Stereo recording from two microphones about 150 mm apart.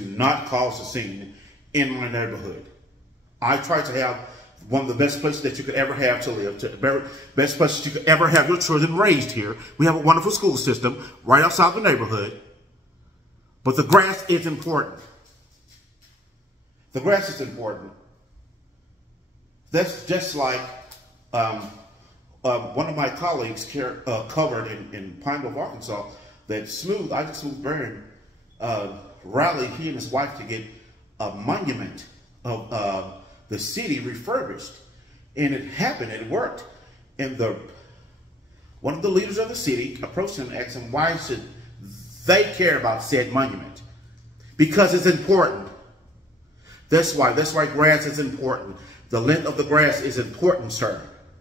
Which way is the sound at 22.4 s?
20° right (ahead or behind).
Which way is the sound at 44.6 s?
20° right (ahead or behind).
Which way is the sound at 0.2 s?
20° right (ahead or behind).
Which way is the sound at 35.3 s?
20° right (ahead or behind).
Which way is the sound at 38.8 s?
20° right (ahead or behind).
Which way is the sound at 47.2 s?
20° right (ahead or behind).